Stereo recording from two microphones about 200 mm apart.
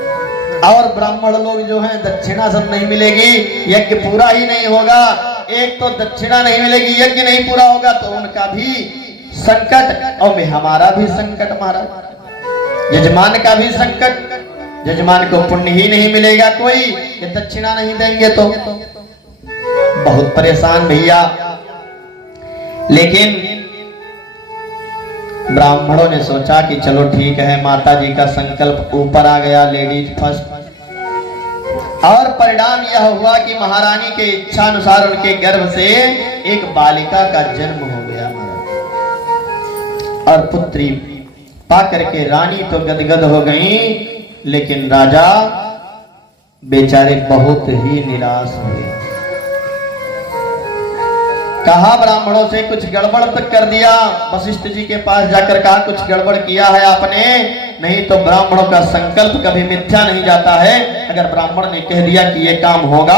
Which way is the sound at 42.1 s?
20° left (ahead or behind).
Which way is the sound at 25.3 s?
20° left (ahead or behind).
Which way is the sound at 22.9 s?
20° left (ahead or behind).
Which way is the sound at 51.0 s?
20° left (ahead or behind).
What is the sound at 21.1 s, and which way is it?
Speech, 20° left (ahead or behind).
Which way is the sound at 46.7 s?
20° left (ahead or behind).